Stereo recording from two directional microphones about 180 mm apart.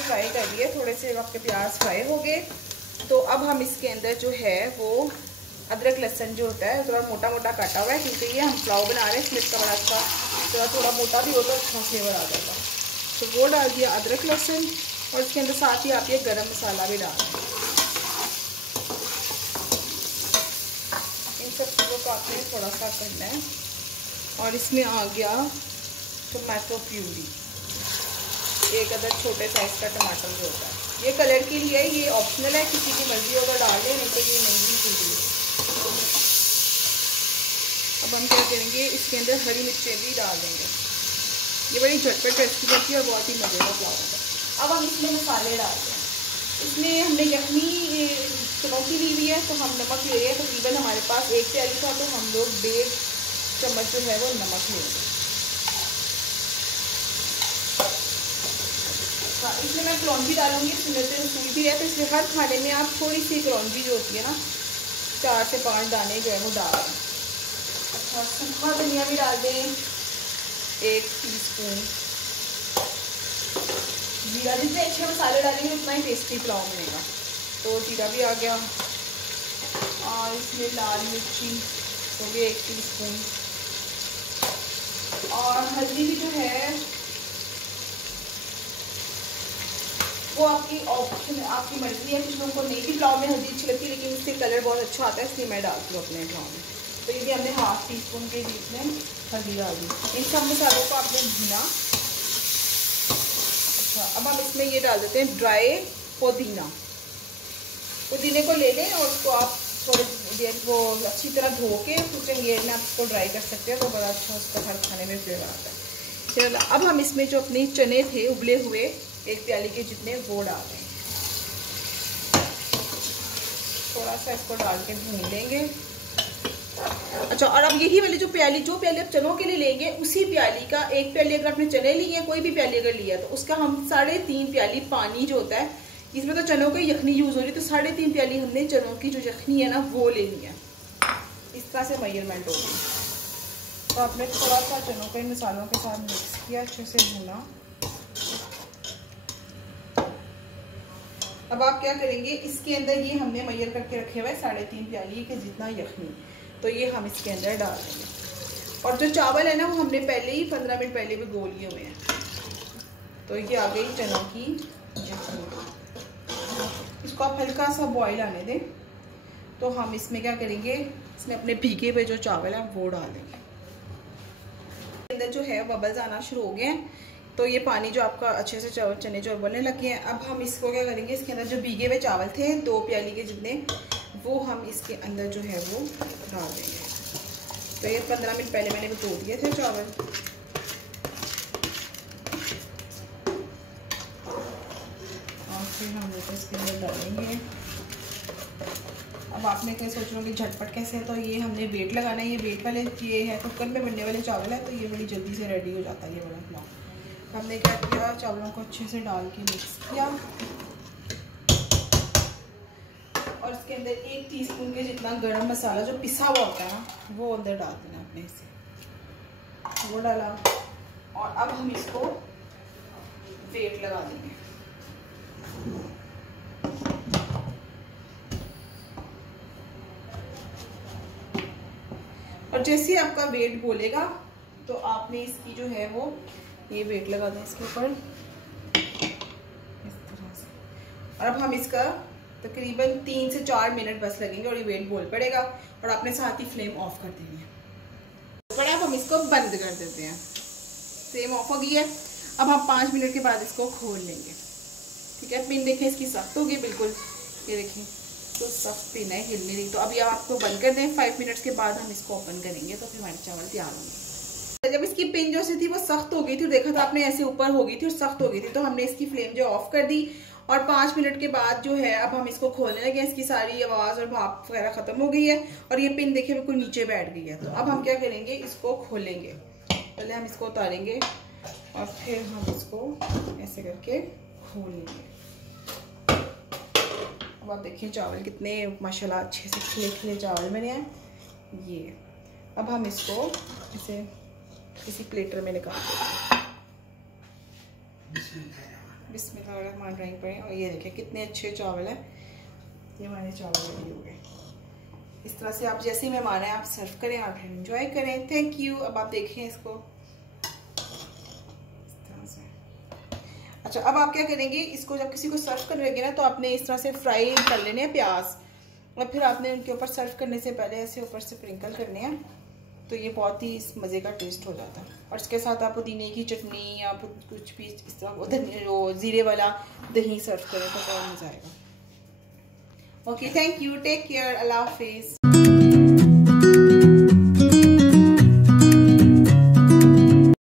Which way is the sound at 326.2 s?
55° right (ahead or behind).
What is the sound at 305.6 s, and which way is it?
Speech, 55° right (ahead or behind).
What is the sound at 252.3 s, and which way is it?
A woman's voice, 55° right (ahead or behind).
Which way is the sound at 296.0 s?
Centre (ahead or behind).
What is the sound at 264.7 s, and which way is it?
A woman's voice, 60° right (ahead or behind).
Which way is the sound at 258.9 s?
60° right (ahead or behind).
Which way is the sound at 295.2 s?
60° right (ahead or behind).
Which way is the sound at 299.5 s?
60° right (ahead or behind).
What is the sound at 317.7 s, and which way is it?
A woman's voice, 60° right (ahead or behind).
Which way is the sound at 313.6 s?
60° right (ahead or behind).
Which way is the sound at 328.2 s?
55° right (ahead or behind).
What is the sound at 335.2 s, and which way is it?
Music, centre (ahead or behind).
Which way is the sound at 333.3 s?
55° right (ahead or behind).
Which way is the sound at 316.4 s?
55° right (ahead or behind).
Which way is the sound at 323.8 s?
55° right (ahead or behind).